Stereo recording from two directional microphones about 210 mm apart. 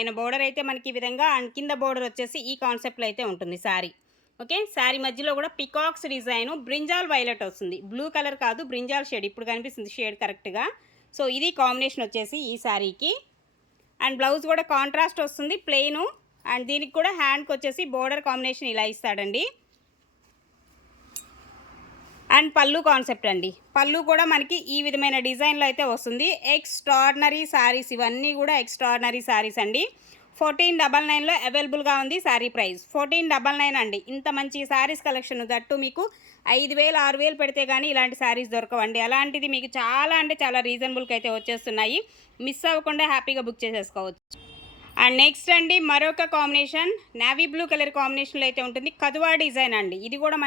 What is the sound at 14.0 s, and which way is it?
A woman's voice, 5° left (ahead or behind).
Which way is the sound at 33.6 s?
5° left (ahead or behind).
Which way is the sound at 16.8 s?
5° left (ahead or behind).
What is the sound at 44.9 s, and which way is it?
A woman's voice, centre (ahead or behind).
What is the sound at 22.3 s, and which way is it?
A woman's voice, 5° left (ahead or behind).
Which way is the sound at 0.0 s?
Centre (ahead or behind).